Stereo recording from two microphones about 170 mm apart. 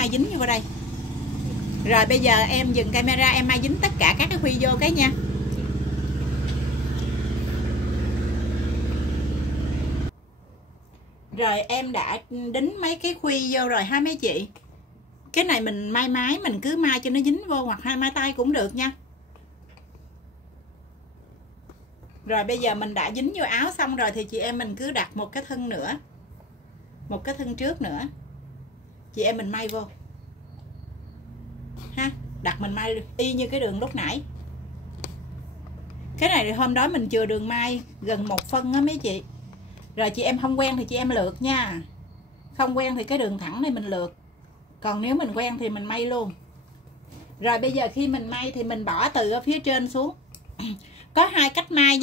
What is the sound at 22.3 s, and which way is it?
A woman's voice, 45° left (ahead or behind).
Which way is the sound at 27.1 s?
45° left (ahead or behind).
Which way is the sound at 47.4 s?
25° left (ahead or behind).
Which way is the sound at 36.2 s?
45° left (ahead or behind).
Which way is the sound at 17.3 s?
45° left (ahead or behind).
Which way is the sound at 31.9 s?
45° left (ahead or behind).